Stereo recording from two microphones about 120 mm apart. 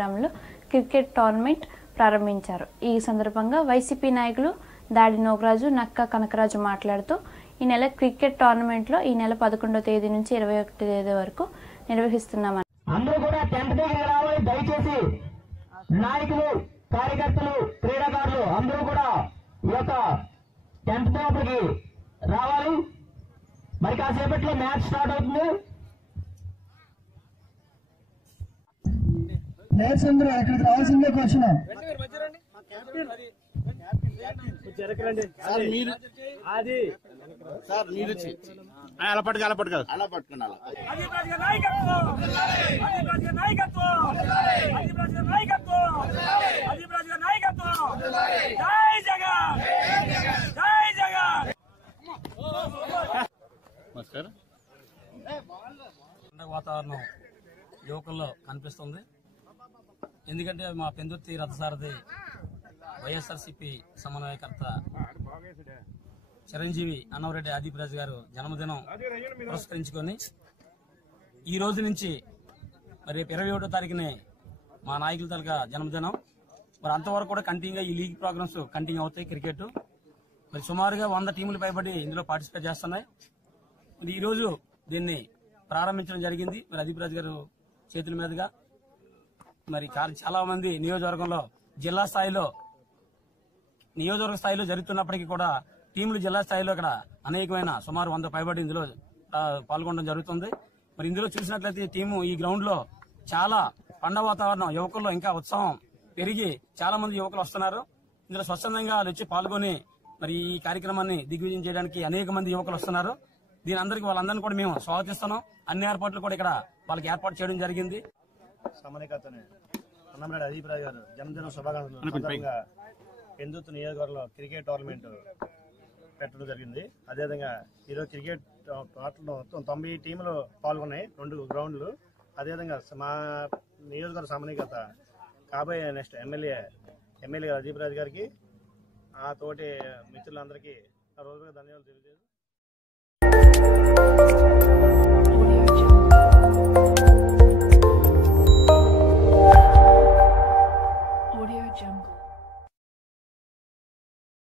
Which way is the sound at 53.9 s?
15° right (ahead or behind).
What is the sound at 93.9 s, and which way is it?
A man's voice, 25° left (ahead or behind).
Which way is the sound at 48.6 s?
15° left (ahead or behind).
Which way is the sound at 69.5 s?
30° left (ahead or behind).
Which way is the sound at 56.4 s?
20° left (ahead or behind).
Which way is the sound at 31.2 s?
50° left (ahead or behind).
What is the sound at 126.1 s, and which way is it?
Speech, 30° left (ahead or behind).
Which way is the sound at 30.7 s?
25° left (ahead or behind).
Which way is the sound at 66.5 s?
25° left (ahead or behind).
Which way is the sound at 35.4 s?
40° left (ahead or behind).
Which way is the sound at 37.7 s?
55° left (ahead or behind).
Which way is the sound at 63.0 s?
25° left (ahead or behind).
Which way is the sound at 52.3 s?
40° left (ahead or behind).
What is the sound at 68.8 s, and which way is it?
A man's voice, 70° right (ahead or behind).